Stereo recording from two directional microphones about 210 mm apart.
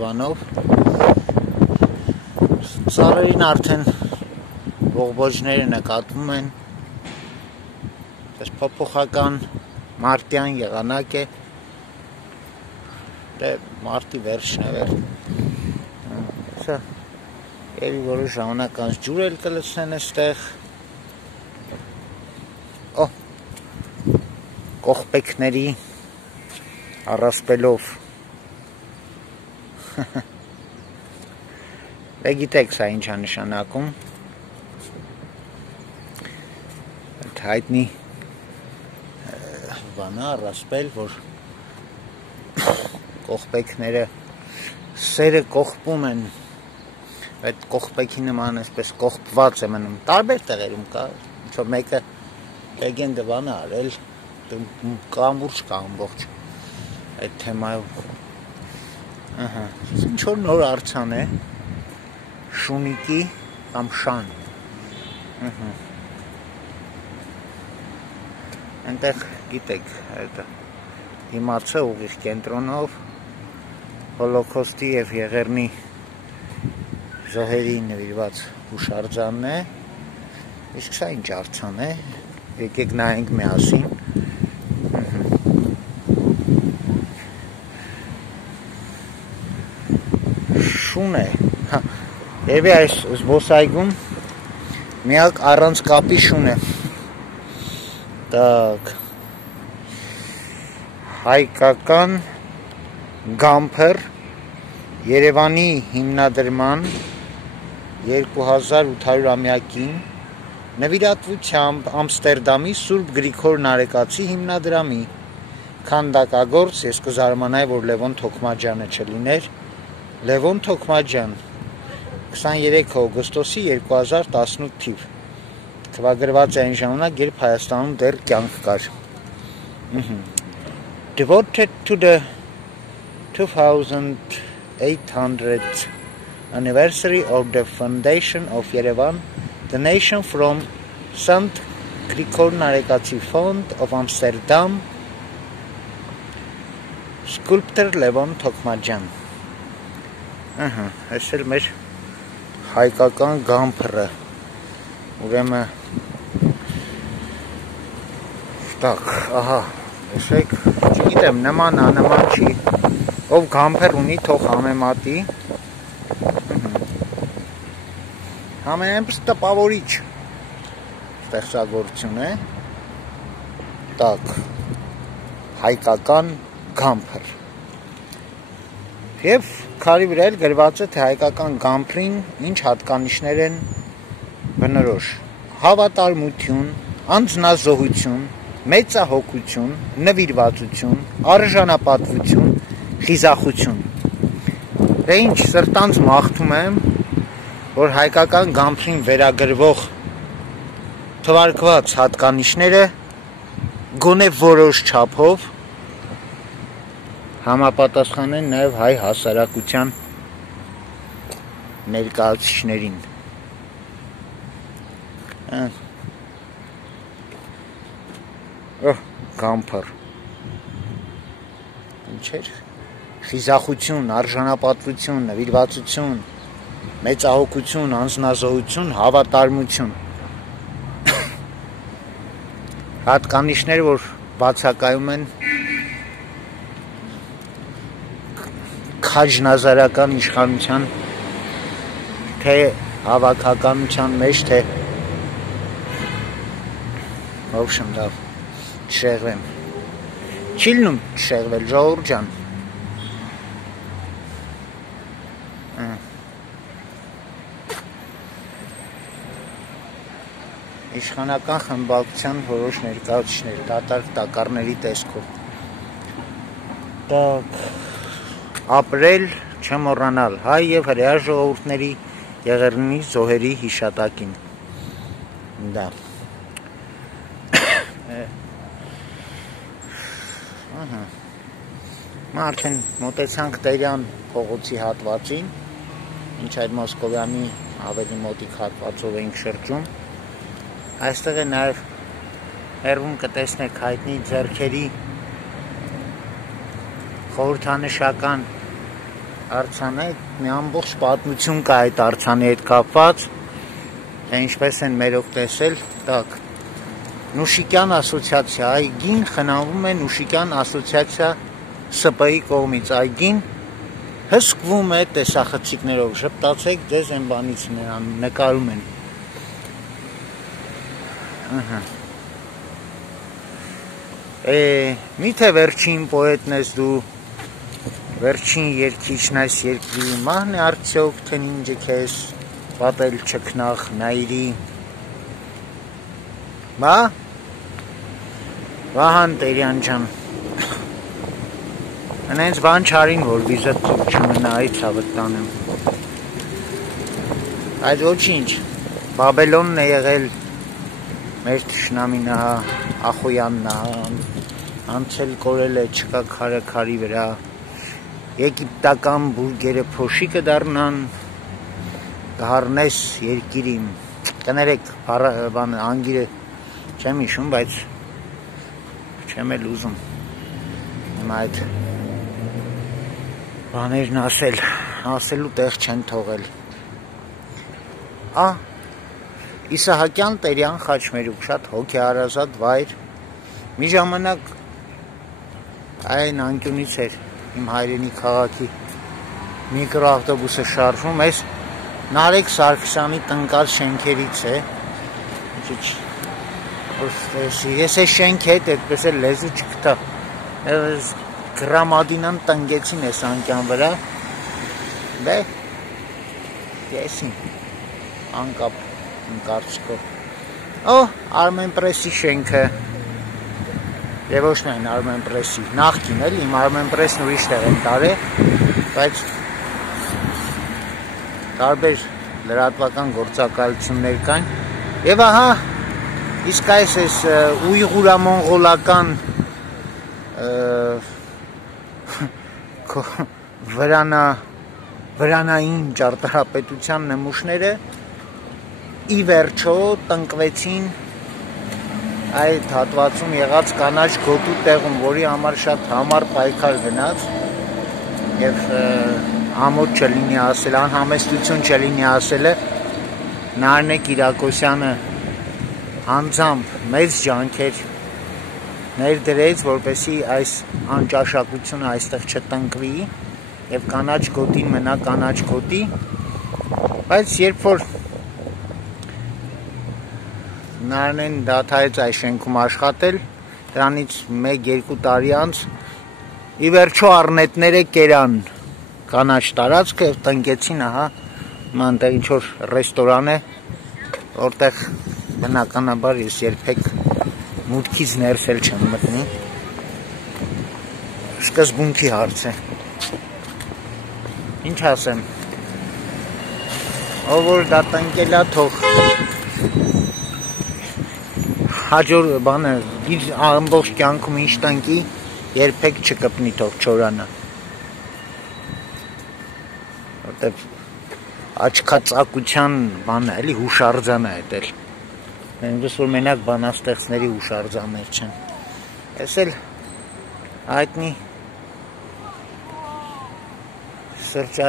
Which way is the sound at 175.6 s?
15° right (ahead or behind).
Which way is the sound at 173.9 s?
20° right (ahead or behind).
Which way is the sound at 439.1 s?
15° right (ahead or behind).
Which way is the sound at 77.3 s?
15° right (ahead or behind).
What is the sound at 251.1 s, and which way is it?
Speech, 20° right (ahead or behind).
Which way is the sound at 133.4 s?
30° right (ahead or behind).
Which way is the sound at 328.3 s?
15° right (ahead or behind).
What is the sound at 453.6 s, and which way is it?
Speech, 10° right (ahead or behind).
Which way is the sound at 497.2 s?
10° right (ahead or behind).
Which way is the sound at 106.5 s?
15° right (ahead or behind).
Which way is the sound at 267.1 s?
30° right (ahead or behind).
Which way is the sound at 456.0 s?
10° right (ahead or behind).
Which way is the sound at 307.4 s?
20° right (ahead or behind).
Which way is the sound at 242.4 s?
10° right (ahead or behind).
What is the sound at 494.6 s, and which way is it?
Speech, 10° right (ahead or behind).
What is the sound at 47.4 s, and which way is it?
Speech, 20° right (ahead or behind).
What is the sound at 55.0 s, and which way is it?
A man's voice, 25° right (ahead or behind).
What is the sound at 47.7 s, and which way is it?
A man's voice, 20° right (ahead or behind).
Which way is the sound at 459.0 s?
10° right (ahead or behind).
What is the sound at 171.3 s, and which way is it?
Speech, 20° right (ahead or behind).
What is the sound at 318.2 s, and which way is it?
Speech, 5° right (ahead or behind).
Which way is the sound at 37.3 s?
5° right (ahead or behind).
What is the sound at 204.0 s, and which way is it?
Speech, 20° right (ahead or behind).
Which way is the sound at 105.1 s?
10° right (ahead or behind).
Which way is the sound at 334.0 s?
15° right (ahead or behind).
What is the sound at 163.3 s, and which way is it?
Speech, 10° right (ahead or behind).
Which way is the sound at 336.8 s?
15° right (ahead or behind).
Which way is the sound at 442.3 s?
15° right (ahead or behind).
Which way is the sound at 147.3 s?
30° right (ahead or behind).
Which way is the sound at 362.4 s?
15° right (ahead or behind).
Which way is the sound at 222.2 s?
25° right (ahead or behind).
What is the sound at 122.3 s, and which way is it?
Speech, 25° right (ahead or behind).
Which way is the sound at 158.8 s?
15° right (ahead or behind).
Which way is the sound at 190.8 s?
15° right (ahead or behind).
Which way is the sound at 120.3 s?
25° right (ahead or behind).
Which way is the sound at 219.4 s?
10° right (ahead or behind).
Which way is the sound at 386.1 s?
15° right (ahead or behind).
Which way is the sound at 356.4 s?
10° right (ahead or behind).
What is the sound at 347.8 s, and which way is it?
Speech, 20° right (ahead or behind).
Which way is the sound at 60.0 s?
20° right (ahead or behind).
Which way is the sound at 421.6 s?
20° right (ahead or behind).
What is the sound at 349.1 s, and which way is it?
Speech, 10° right (ahead or behind).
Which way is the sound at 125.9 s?
25° right (ahead or behind).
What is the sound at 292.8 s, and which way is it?
Speech, 10° right (ahead or behind).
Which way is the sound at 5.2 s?
25° right (ahead or behind).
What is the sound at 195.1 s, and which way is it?
Speech, 15° right (ahead or behind).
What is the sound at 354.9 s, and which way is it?
Speech, 25° right (ahead or behind).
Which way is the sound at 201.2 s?
30° right (ahead or behind).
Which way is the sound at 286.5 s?
20° right (ahead or behind).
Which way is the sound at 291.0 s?
15° right (ahead or behind).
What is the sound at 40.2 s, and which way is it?
Speech, 30° right (ahead or behind).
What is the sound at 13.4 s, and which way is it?
Speech, 25° right (ahead or behind).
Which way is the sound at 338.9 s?
10° right (ahead or behind).